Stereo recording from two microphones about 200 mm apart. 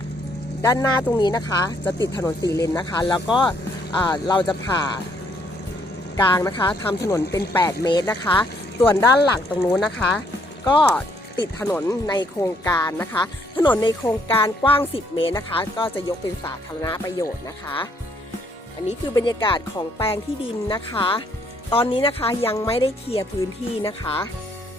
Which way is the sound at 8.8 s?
10° left (ahead or behind).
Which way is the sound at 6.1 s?
20° left (ahead or behind).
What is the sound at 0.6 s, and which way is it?
Speech, 15° left (ahead or behind).